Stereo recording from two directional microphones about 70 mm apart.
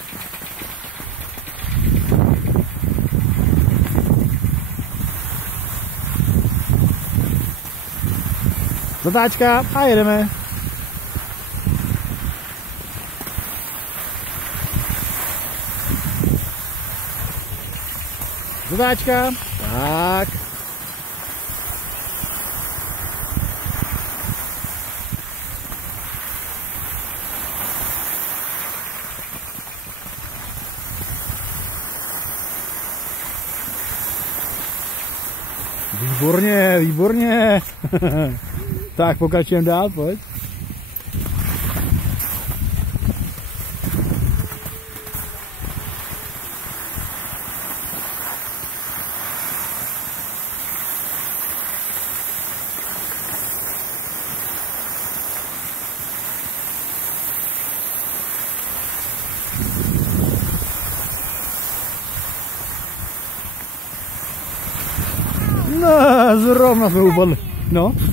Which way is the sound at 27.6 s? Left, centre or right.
Centre.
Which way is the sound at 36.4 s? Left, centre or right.
Left.